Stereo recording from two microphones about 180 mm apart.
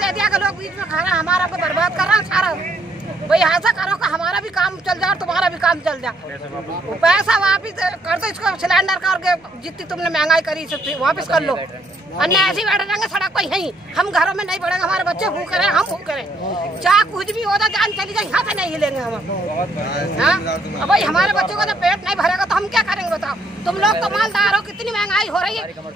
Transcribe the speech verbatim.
दे दिया लोग बीच में खाना हमारा को बर्बाद कर रहा है सारा। भाई ऐसा करो कि हमारा भी काम चल जाए और तुम्हारा भी काम चल जाए। पैसा वापिस कर दो इसको, सिलेंडर का, और जितनी तुमने महंगाई करी सकती वापिस कर लो। अन्य ऐसे बैठे रहेंगे सड़क पर यहीं, हम घरों में नहीं पड़ेंगे, हमारे बच्चे भूखे रहे, हम भूखे रहे, चाहे कुछ भी हो जाए, जान चली जाए, यहाँ से नहीं हिलेंगे हम। हाँ भाई हमारे बच्चों का जब पेट नहीं भरेगा तो हम क्या करेंगे बताओ। तुम लोग तो मालदार हो, कितनी महंगाई हो रही है।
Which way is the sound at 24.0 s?
Centre (ahead or behind).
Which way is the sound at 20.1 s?
5° right (ahead or behind).